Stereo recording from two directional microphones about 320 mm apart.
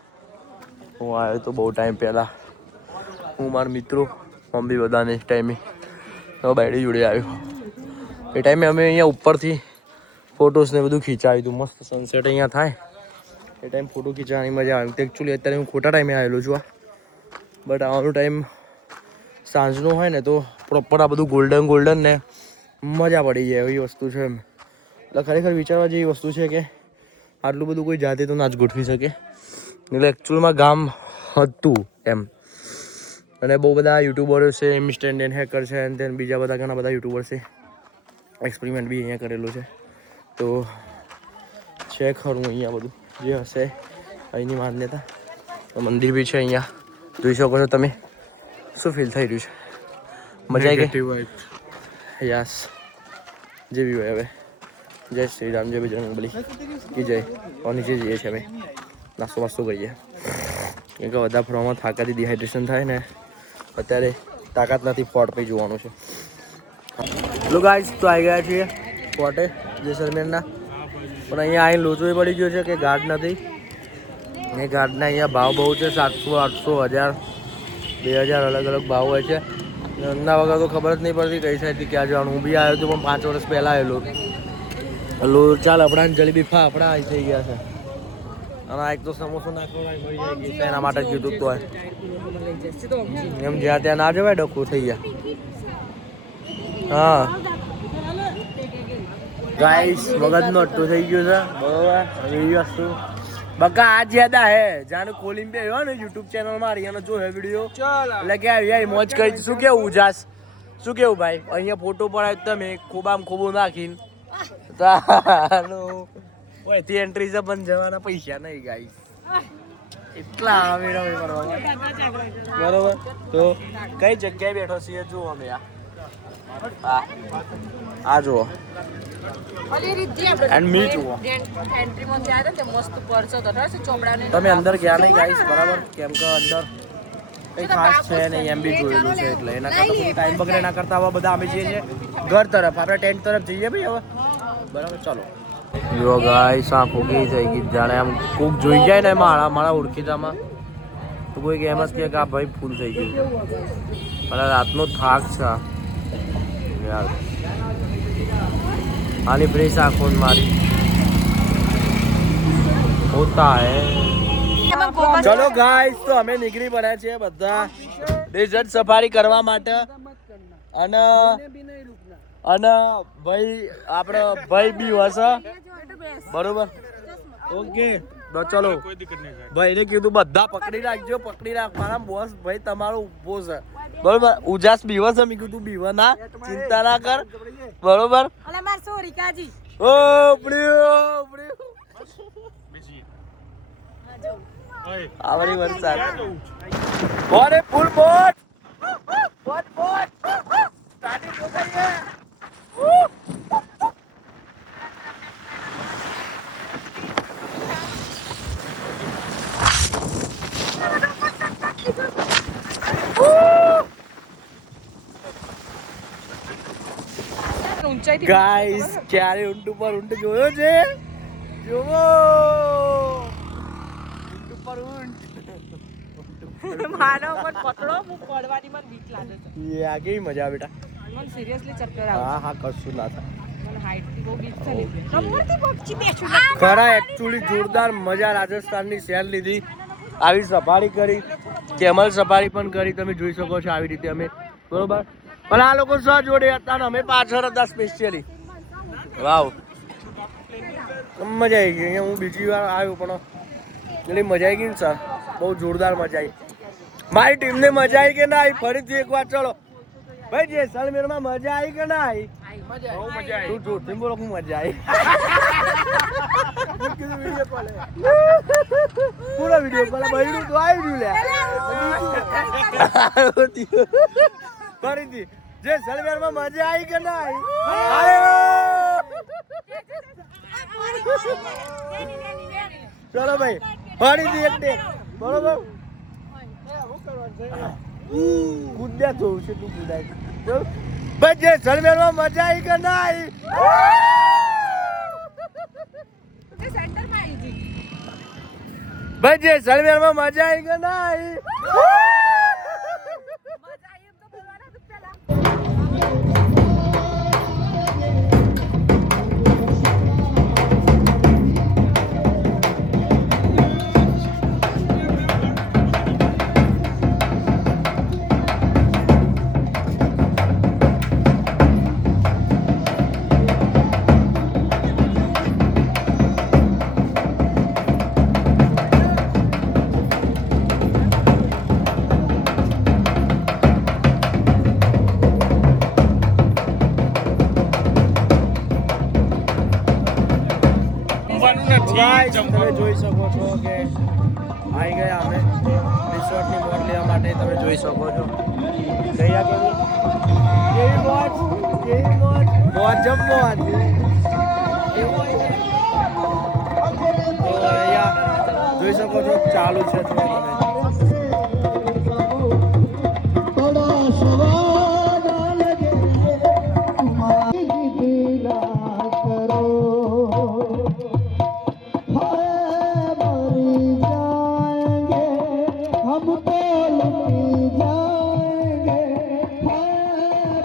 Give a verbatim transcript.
હું આવ્યો તો બહુ ટાઈમ પહેલાં, હું મારા મિત્રો મમ્મી બધાને એ ટાઈમે બાયડી જોડે આવ્યો. એ ટાઈમે અમે અહીંયા ઉપરથી ફોટોસ ને બધું ખીચાવ્યું હતું. મસ્ત સનસેટ અહીંયા થાય એ ટાઈમ ફોટો ખીંચવાની મજા આવે. તો એકચ્યુઅલી અત્યારે હું ખોટા ટાઈમે આવેલો છું આ, બટ આવવાનો ટાઈમ સાંજનો હોય ને તો પ્રોપર આ બધું ગોલ્ડન ગોલ્ડન ને મજા પડી જાય એવી વસ્તુ છે એમ. એટલે ખરેખર વિચારવા જેવી વસ્તુ છે કે આટલું બધું કોઈ જાતે તો ના જ ગોઠવી શકે. એટલે એકચ્યુઅલમાં ગામ હતું એમ. અને બહુ બધા યુટ્યુબરો છે, મિસ્ટર ઇન્ડિયન હેકર છે, અને then બીજા બધા ઘણા બધા યુટ્યુબર છે. એક્સપેરિમેન્ટ બી અહીંયા કરેલું છે. તો છે ખરું અહીંયા બધું જે હશે અહીંની માન્યતા. મંદિર બી છે અહીંયા, જોઈ શકો છો તમે. શું ફીલ થઈ રહ્યું છે? મજા આવી ગઈ? યસ, જે બી હોય. હવે જય શ્રી રામ, જય બજરંગબલી કી જય. और નીચે જઈએ છીએ અમે, નાસ્તો વાસ્તો કરીએ. કેમ કે બધા ફરવામાં થાકાથી ડિહાઇડ્રેશન થાય ને, અત્યારે તાકાત નથી. ફોર્ટ પછી જોવાનું છે. હેલો ગાઈસ, તો આવી ગયા છીએ ફોર્ટે જેસલમેરના. પણ અહીંયા આવીને લોચો એ પડી ગયો છે કે ગાર્ડ નથી. એ ગાર્ડના અહીંયા ભાવ બહુ છે, સાતસો આઠસો હજાર બે હજાર અલગ અલગ ભાવ હોય છે. અંદા વગર તો ખબર જ નહીં પડતી કઈ સાઈડથી ક્યાં જવાનું. હું બી આવ્યો હતો પણ પાંચ વર્ષ પહેલાં આવેલો. લો ચાલ આપણા જલેબી ફા આપણા આવી થઈ ગયા છે. અને આ એક તો સમોસો નાખવા મળી જાય એના માટે જ કીધું તો એમ જ્યાં ત્યાં ના જવાય, ડખું થઈ ગયા. હા ગાઈસ, મગજનો અટ્ટો થઈ ગયો છે બરોબર. એવી વસ્તુ બકા આ જ્યાદા હે જાણે ખોલીને બે હોય ને યુટ્યુબ ચેનલ મારી અને જો હે વિડીયો એટલે કે આવી મોજ કરી. શું કેવું ઉજાસ? શું કેવું ભાઈ? અહીંયા ફોટો પડાય તમે ખોબામ ખોબું નાખીને ઓયથી એન્ટ્રી છે પણ જવાના પૈસા નહીં ગાઈસ. એટલા આવે બરોબર. તો કઈ જગ્યાએ બેઠો છીએ જુઓ અમે. આ આ જુઓ તમે અંદર ગયા નહીં ગાઈસ બરાબર, કેમ કે અંદર કઈ ખાસ છે નહીં એમ બી જોયેલું છે. એટલે એના કરતા ટાઈમ બગડે એના કરતા આવા બધા અમે જઈએ છીએ ઘર તરફ, આપણે ટેન્ટ તરફ જઈએ ભાઈ હવે બરાબર. ચાલો જો ગાઈસ, આંખો કેવી થઈ ગઈ જાણે આમ કોક જોઈ જાય ને મારા મારા ઓળખીતામાં તો કોઈ એમ જ કે આ ભાઈ ફૂલ થઈ ગયું. મને રાતનો થાક છે યાર. આની ફ્રેશ આંખો મારી હોતા હે. ચલો ગાઈસ, તો અમે નીકળી પડ્યા છીએ બધા ડેઝર્ટ સફારી કરવા માટે. અને અને ભાઈ આપણો ભાઈ બી હશે બરોબર. ઓકે તો ચલો, ભાઈને કીધું બધા પકડી રાખજો, પકડી રાખવાના બોસ ભાઈ તમારો ઉભો છે બરોબર. ઉજાસ બીવા છે, મેં કીધું બીવા ના, ચિંતા ના કર બરોબર. ઓ આવડી વરસાદ ઓરે ફૂલ બોટ बहुत बहुत गाड़ी हो गई है। ગાઈસ ક્યારે ઊંટ ઉપર ઊંટ જોયો છે? જોવો ઊંટ ઉપર ઊંટ મારો પર પકડો હું પડવાની મને બીક લાગે છે. એ આ કેવી મજા બેટા. મને સિરિયસલી ચક્કર આવે. હા હા કશું ના થાય. મને હાઈટ થી બહુ બીક છે. નંબરથી પહોંચી બેઠું. ખરા એક્ચ્યુઅલી જોરદાર મજા રાજસ્થાનની શહેર લીધી. આવી સફારી કરી, કેમલ સફારી પણ કરી. તમે જોઈ શકો છો આવી રીતે અમે બરોબર. પણ આ લોકો સહ જોડે હતા ને અમે પાછળ હતા સ્પેશિયલી. વાવ મજા આવી ગઈ. અહીંયા હું બીજી વાર આવ્યો પણ એટલે મજા આવી ગઈ ને સર. બહુ જોરદાર મજા આવી. મારી ટીમને મજા આવી કે ના આવી? ફરીથી એક વાર ચલો ભાઈ. જેસલમેરમાં મજા આવી કે ના આવી? બહુ મજા આવી. તું જોરથી બોલો હું મજા આવી. પૂરો વિડીયો કોલ બહેરું તો આવી ગયું લે. ફરીથી જેસલમેરમાં મજા આવી કે ના આવી? ચલો ભાઈ ફરીથી એક ટેક બરોબર. કુદ્યા જોઉં છે તું કુદાય ભાઈ. જેસલમેરમાં મજા આવી કે ના આવી? ભાઈ જેસલમેરમાં મજા આવી કે ના આવી? તમે જોઈ શકો છો કે આવી ગયા અમે રિસોર્ટની બોટ લેવા માટે. તમે જોઈ શકો છો ગયા કેવી કેવી બોટ કેવી બોટ બોટ જમ બોટ. તો અહીંયા જોઈ શકો છો ચાલુ છે. તમે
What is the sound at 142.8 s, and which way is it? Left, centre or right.
Speech, centre.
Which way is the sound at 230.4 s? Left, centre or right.
Centre.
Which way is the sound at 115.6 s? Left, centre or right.
Centre.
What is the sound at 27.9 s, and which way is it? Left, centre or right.
Speech, right.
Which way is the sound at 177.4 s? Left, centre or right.
Left.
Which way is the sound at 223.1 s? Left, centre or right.
Right.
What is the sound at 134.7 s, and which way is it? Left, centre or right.
Speech, centre.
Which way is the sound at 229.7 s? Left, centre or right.
Centre.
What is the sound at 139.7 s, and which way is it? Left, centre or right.
Speech, left.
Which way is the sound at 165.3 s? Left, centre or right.
Centre.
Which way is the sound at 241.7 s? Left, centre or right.
Centre.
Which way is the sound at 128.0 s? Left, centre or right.
Centre.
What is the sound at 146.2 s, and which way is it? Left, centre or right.
A man's voice, centre.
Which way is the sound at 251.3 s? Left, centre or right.
Centre.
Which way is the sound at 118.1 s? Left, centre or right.
Right.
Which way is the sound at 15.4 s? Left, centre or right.
Centre.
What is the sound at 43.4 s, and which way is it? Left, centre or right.
Speech, right.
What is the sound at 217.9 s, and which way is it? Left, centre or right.
Speech, right.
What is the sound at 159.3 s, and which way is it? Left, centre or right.
A man's voice, centre.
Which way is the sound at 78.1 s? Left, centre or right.
Centre.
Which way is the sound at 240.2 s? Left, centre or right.
Centre.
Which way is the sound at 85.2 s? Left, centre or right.
Right.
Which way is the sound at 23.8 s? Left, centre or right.
Centre.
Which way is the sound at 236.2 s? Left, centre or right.
Centre.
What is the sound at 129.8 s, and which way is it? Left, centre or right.
Speech, left.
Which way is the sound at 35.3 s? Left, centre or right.
Right.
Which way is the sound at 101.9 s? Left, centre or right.
Centre.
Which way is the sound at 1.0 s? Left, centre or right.
Centre.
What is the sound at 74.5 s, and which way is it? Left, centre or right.
Speech, centre.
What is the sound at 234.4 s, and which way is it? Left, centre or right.
Speech, right.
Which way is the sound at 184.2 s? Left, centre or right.
Centre.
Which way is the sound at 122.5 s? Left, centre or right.
Centre.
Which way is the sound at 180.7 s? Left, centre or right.
Centre.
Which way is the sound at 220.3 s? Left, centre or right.
Centre.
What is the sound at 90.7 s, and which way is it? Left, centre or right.
A man's voice, centre.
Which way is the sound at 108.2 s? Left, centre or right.
Right.